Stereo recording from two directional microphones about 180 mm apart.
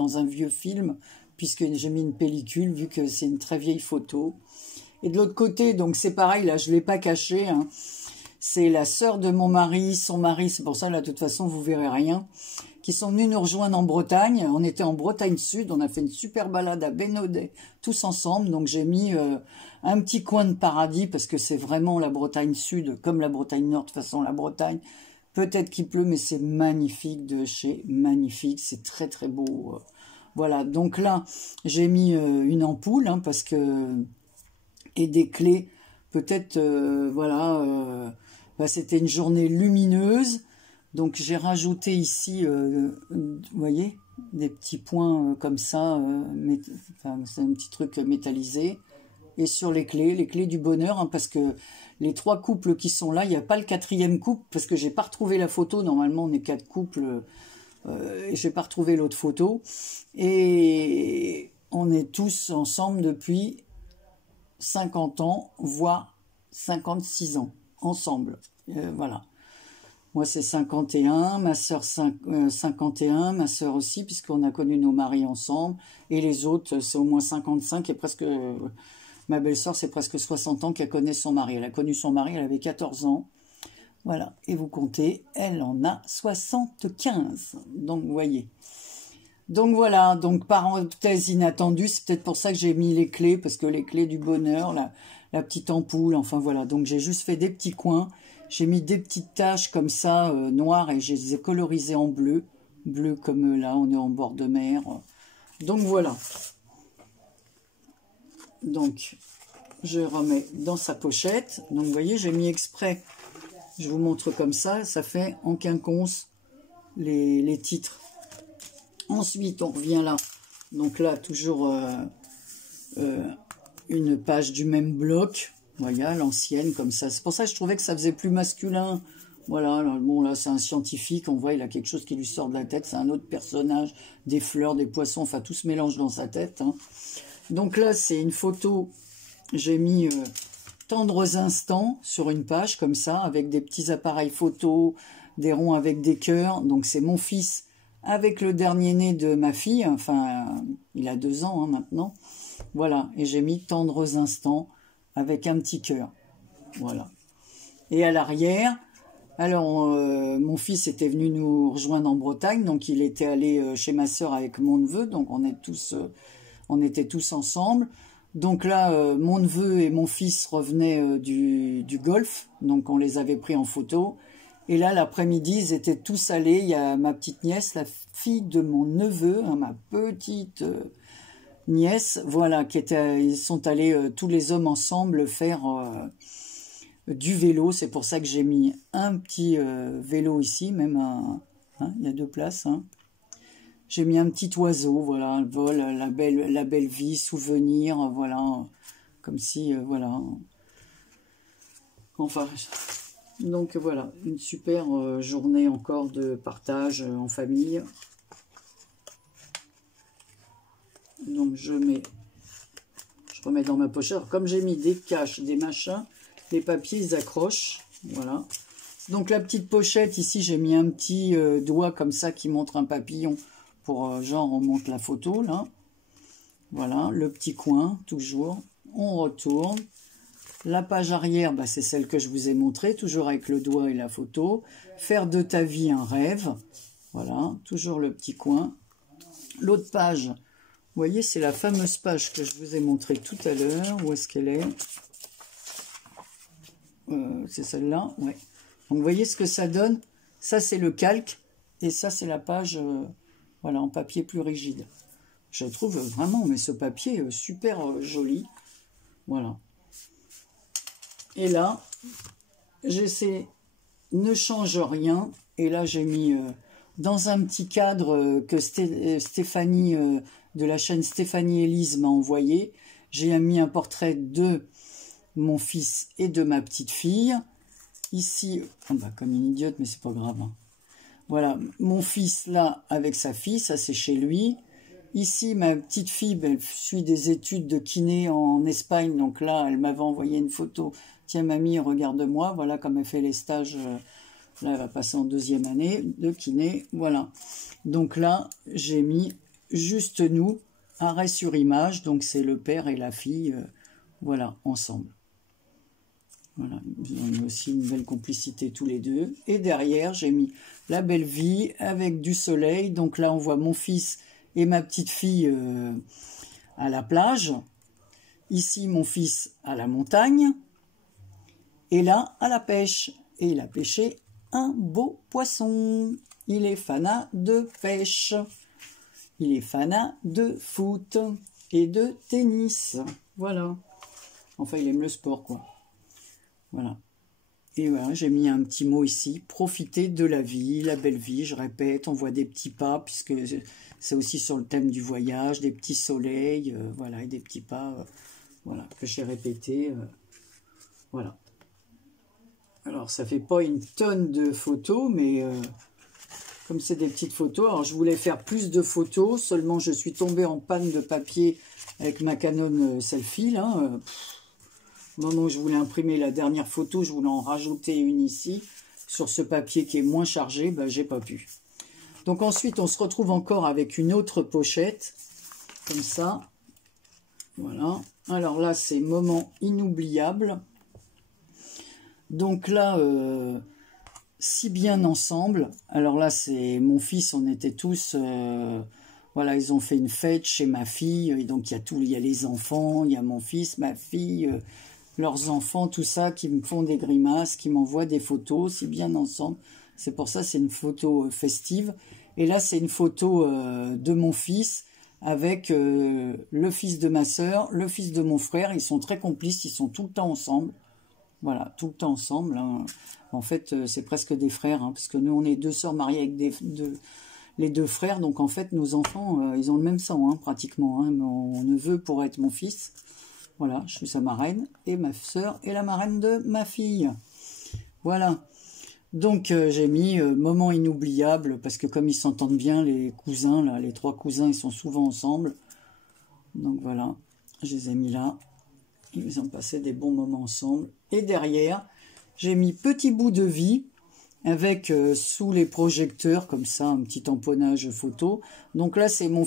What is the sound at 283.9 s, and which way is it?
Speech, 35° left (ahead or behind).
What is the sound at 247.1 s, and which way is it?
Speech, 45° left (ahead or behind).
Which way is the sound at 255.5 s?
45° left (ahead or behind).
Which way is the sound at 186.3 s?
35° left (ahead or behind).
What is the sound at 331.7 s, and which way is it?
Speech, 35° left (ahead or behind).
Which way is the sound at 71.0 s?
35° left (ahead or behind).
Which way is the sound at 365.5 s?
35° left (ahead or behind).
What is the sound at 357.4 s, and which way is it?
Speech, 30° left (ahead or behind).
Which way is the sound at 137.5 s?
40° left (ahead or behind).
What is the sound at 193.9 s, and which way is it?
Speech, 35° left (ahead or behind).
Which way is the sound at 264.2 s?
30° left (ahead or behind).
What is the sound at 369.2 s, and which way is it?
Speech, 35° left (ahead or behind).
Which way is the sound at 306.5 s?
45° left (ahead or behind).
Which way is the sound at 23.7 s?
30° left (ahead or behind).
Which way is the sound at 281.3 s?
40° left (ahead or behind).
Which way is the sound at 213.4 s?
10° left (ahead or behind).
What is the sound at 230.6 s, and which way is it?
Speech, 40° left (ahead or behind).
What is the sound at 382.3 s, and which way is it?
Speech, 35° left (ahead or behind).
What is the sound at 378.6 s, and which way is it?
Speech, 30° left (ahead or behind).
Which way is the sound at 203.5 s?
35° left (ahead or behind).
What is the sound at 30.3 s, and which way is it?
Mantra, 30° left (ahead or behind).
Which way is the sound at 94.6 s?
30° left (ahead or behind).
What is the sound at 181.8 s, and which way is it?
Speech, 35° left (ahead or behind).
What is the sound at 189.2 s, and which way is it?
Speech, 35° left (ahead or behind).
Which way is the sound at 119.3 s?
30° left (ahead or behind).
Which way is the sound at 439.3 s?
40° left (ahead or behind).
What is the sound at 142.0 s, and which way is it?
Speech, 35° left (ahead or behind).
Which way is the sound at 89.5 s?
30° left (ahead or behind).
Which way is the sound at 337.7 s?
35° left (ahead or behind).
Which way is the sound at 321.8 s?
40° left (ahead or behind).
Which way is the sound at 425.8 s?
30° left (ahead or behind).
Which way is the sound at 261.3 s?
35° left (ahead or behind).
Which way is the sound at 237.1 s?
40° left (ahead or behind).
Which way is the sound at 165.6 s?
35° left (ahead or behind).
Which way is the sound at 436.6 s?
40° left (ahead or behind).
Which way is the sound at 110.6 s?
30° left (ahead or behind).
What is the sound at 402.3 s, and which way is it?
Speech, 35° left (ahead or behind).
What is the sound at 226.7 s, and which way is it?
Speech, 40° left (ahead or behind).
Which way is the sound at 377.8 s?
30° left (ahead or behind).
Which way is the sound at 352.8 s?
20° left (ahead or behind).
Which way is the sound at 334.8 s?
35° left (ahead or behind).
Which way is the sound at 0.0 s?
30° left (ahead or behind).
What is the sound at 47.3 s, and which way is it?
Speech, 30° left (ahead or behind).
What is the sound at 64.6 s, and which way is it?
Speech, 30° left (ahead or behind).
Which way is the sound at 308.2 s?
30° left (ahead or behind).